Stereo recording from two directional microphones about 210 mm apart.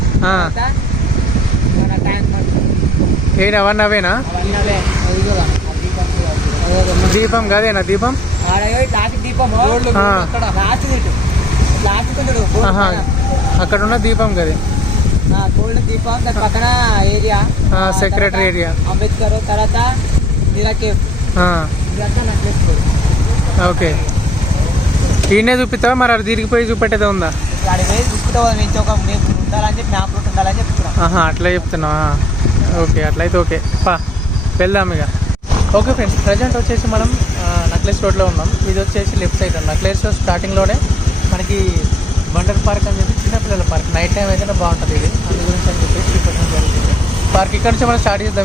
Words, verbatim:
ఏనా అవన్నీ అవేనా? దీపం కాదేనా? దీపం అక్కడ ఉన్న దీపం కదే గోల్డెన్ దీపం. దాని పక్కన ఏరియా సెక్రటరీ ఏరియా అంబేద్కర్. తర్వాత ఓకే ఈయనే చూపిస్తావా మరి? అది తిరిగిపోయి చూపెట్టేదే ఉందా? అట్లా చెప్తున్నావా? ఓకే అట్లయితే ఓకే పా వెళ్దాం ఇక. ఓకే ఫ్రెండ్స్, ప్రజెంట్ వచ్చేసి మనం నక్లెస్ రోడ్లో ఉన్నాం. ఇది వచ్చేసి లెఫ్ట్ సైడ్ నక్లెస్ స్టార్టింగ్లోనే మనకి వండర్ పార్క్ అని చెప్పి చిన్నపిల్లల పార్క్. నైట్ టైం అయితే బాగుంటుంది ఇది, అందు గురించి అని చెప్పేసి చూపించడం జరుగుతుంది. పార్క్ ఇక్కడ నుంచి మనం స్టార్ట్ చేద్దాం.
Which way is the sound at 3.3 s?
10° left (ahead or behind).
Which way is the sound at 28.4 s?
5° right (ahead or behind).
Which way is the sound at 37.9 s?
5° right (ahead or behind).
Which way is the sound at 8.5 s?
40° right (ahead or behind).